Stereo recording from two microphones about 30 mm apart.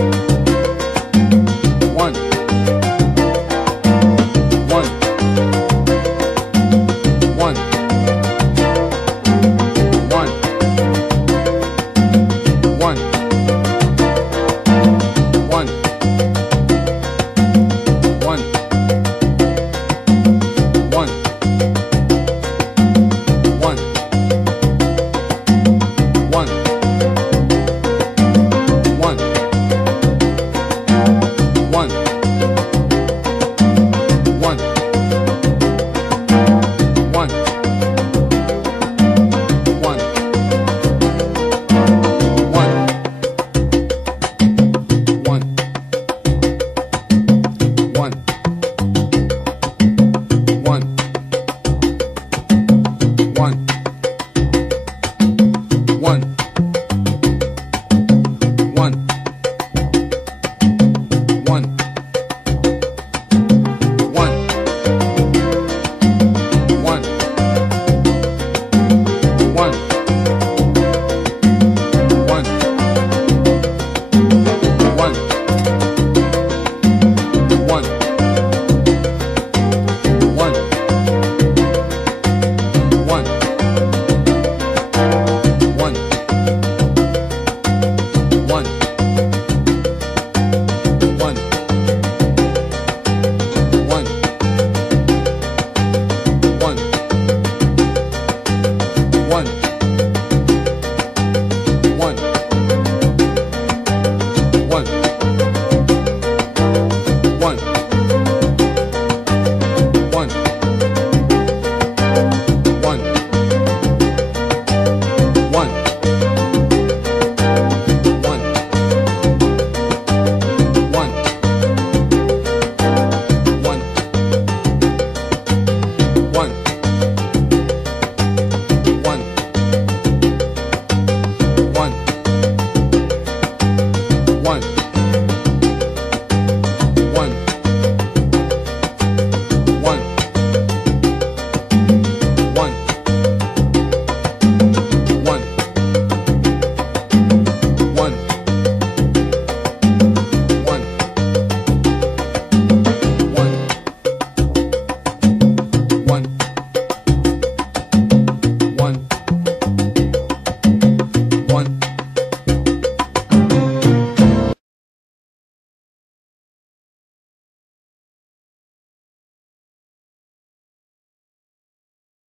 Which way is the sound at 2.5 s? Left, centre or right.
Left.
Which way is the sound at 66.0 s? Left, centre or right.
Left.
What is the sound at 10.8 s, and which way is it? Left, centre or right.
Music, left.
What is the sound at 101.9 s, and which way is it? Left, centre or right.
Salsa music, left.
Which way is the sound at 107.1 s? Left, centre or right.
Left.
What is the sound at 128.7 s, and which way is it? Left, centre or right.
Salsa music, left.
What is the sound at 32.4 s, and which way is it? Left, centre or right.
Salsa music, left.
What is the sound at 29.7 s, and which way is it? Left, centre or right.
Salsa music, left.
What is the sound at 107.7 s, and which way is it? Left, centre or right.
Salsa music, left.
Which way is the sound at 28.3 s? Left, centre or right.
Left.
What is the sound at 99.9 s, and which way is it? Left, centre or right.
Salsa music, left.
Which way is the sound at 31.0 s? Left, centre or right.
Left.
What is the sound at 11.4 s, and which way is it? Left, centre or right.
Salsa music, left.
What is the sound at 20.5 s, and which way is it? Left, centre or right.
Salsa music, left.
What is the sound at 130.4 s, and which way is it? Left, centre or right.
Music, left.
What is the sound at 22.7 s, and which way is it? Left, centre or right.
Music, left.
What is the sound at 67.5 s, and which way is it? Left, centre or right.
Music, left.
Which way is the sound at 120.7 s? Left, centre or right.
Left.